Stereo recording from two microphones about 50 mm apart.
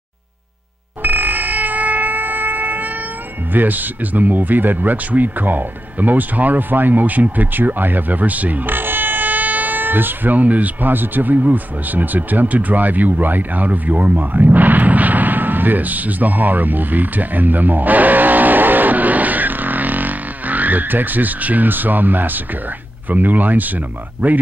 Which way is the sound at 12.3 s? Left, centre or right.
Right.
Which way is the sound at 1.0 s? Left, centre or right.
Right.